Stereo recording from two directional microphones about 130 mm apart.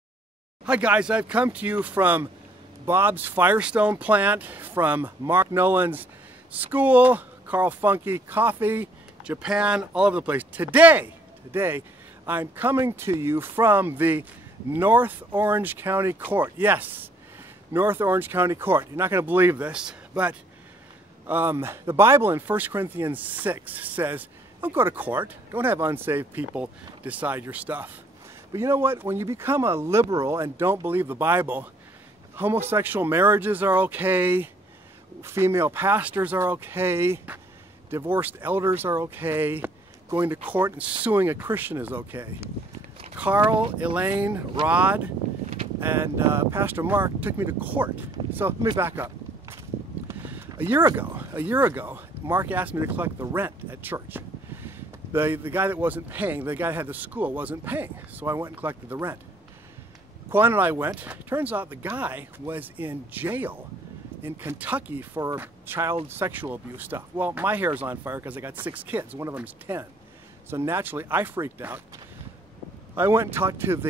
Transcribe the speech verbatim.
Hi guys, I've come to you from Bob's Firestone plant, from Mark Nolan's school, Carl Funky Coffee, Japan, all over the place. Today, today, I'm coming to you from the North Orange County Court. Yes, North Orange County Court. You're not going to believe this, but um, the Bible in First Corinthians six says, don't go to court. Don't have unsaved people decide your stuff. But you know what? When you become a liberal and don't believe the Bible, homosexual marriages are okay, female pastors are okay, divorced elders are okay, going to court and suing a Christian is okay. Carl, Elaine, Rod, and uh, Pastor Mark took me to court. So let me back up. A year ago, a year ago, Mark asked me to collect the rent at church. The, the guy that wasn't paying, the guy that had the school wasn't paying, so I went and collected the rent. Quan and I went. Turns out the guy was in jail in Kentucky for child sexual abuse stuff. Well, my hair's on fire because I got six kids. One of them's ten. So naturally, I freaked out. I went and talked to the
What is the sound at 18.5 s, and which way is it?
Speech, 20° right (ahead or behind).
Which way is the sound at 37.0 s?
20° right (ahead or behind).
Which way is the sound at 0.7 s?
10° right (ahead or behind).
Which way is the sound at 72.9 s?
20° right (ahead or behind).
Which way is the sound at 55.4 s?
15° right (ahead or behind).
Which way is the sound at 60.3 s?
15° right (ahead or behind).